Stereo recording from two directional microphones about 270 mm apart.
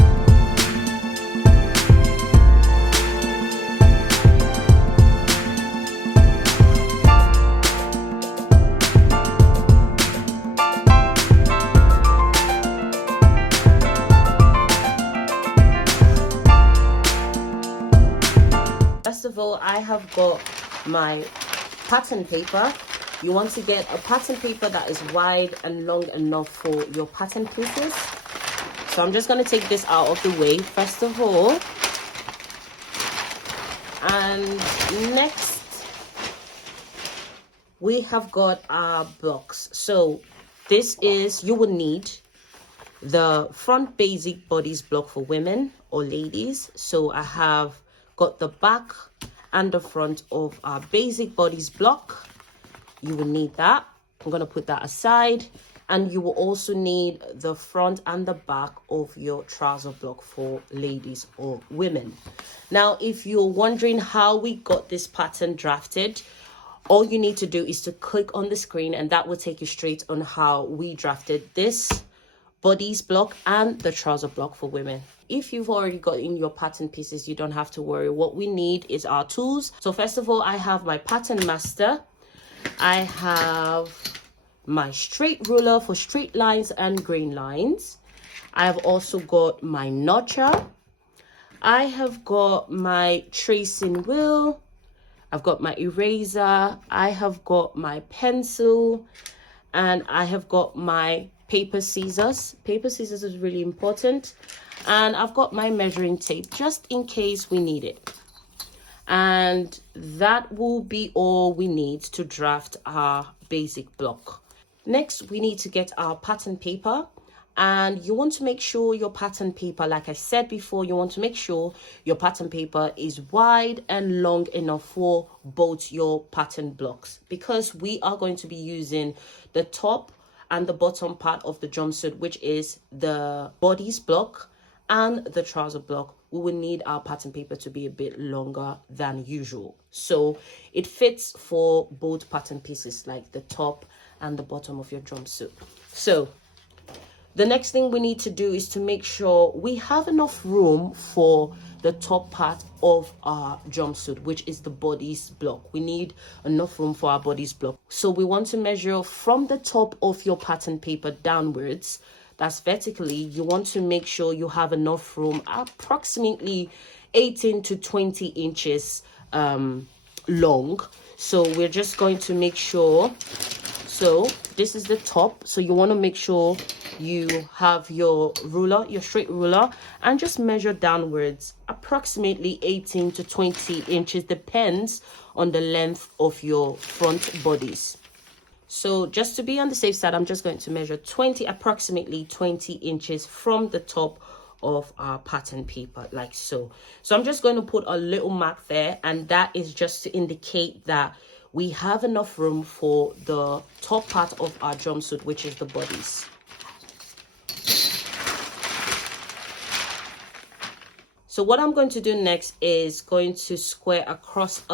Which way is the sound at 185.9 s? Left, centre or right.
Left.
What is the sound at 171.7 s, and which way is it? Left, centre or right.
Speech, left.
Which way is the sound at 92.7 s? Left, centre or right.
Centre.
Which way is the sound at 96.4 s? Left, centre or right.
Left.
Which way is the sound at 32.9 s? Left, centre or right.
Centre.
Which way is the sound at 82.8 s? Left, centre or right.
Left.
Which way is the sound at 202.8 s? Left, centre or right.
Left.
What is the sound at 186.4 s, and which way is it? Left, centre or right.
Speech, centre.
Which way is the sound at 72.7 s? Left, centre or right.
Centre.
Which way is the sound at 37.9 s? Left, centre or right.
Centre.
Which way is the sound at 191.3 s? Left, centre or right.
Centre.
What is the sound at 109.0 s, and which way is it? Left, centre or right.
A woman's voice, left.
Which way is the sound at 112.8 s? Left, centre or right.
Centre.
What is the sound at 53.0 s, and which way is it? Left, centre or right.
Speech, centre.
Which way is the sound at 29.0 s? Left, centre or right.
Centre.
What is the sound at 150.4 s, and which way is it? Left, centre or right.
Speech, centre.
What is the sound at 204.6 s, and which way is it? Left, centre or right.
Speech, centre.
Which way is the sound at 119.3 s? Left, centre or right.
Centre.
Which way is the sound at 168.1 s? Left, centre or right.
Left.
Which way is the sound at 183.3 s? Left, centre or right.
Left.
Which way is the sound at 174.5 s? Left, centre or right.
Centre.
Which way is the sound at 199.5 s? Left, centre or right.
Centre.